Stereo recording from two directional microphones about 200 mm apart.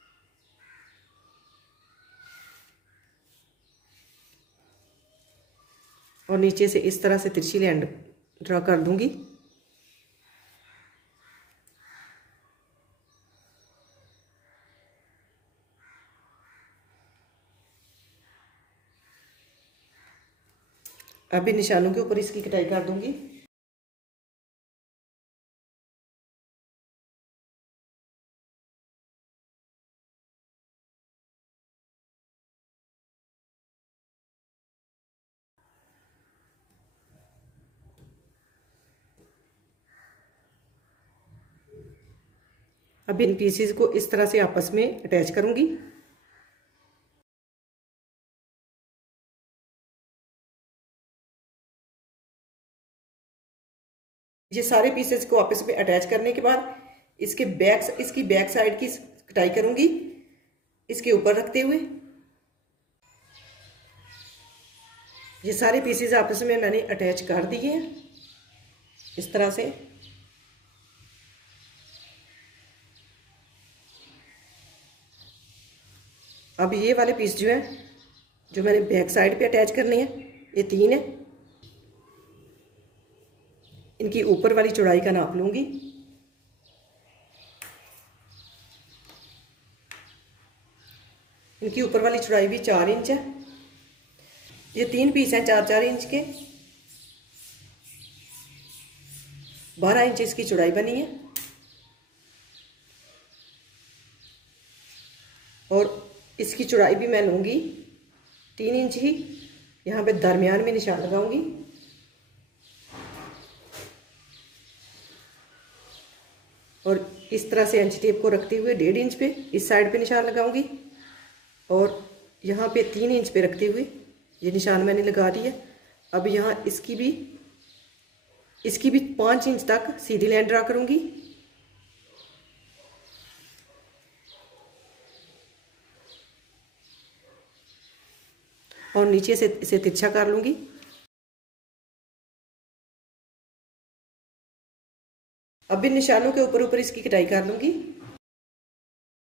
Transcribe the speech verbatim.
और नीचे से इस तरह से तिरछी लाइन ड्रा कर दूंगी। अभी निशानों के ऊपर इसकी कटाई कर दूंगी। अब इन पीसेस को इस तरह से आपस में अटैच करूंगी। ये सारे पीसेस को आपस में अटैच करने के बाद इसके बैक इसकी बैक साइड की कटाई करूंगी इसके ऊपर रखते हुए। ये सारे पीसेस आपस में मैंने अटैच कर दिए हैं इस तरह से। अब ये वाले पीस जो हैं जो मैंने बैक साइड पे अटैच करने हैं, ये तीन है। इनकी ऊपर वाली चौड़ाई का नाप लूंगी। इनकी ऊपर वाली चौड़ाई भी चार इंच है। ये तीन पीस हैं चार चार इंच के, बारह इंच इसकी चौड़ाई बनी है। और इसकी चौड़ाई भी मैं लूंगी तीन इंच ही। यहाँ पे दरमियान में निशान लगाऊंगी। और इस तरह से इंच टेप को रखते हुए डेढ़ इंच पे इस साइड पे निशान लगाऊंगी। और यहाँ पे तीन इंच पे रखते हुए ये निशान मैंने लगा दिया। अब यहाँ इसकी भी इसकी भी पाँच इंच तक सीधी लाइन ड्रा करूंगी। और नीचे से इसे तिरछा कर लूंगी। अब इन निशानों के ऊपर ऊपर इसकी कटाई कर लूंगी।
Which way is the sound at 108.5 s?
55° right (ahead or behind).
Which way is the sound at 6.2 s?
55° right (ahead or behind).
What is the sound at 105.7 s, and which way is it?
A woman's voice, 50° right (ahead or behind).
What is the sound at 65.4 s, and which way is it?
Speech, 50° right (ahead or behind).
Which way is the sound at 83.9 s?
55° right (ahead or behind).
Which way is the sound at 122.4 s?
50° right (ahead or behind).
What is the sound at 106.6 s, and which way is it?
A woman's voice, 55° right (ahead or behind).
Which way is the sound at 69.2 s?
45° right (ahead or behind).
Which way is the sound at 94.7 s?
50° right (ahead or behind).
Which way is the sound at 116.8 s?
50° right (ahead or behind).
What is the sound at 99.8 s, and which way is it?
A woman's voice, 45° right (ahead or behind).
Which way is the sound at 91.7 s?
55° right (ahead or behind).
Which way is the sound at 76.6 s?
50° right (ahead or behind).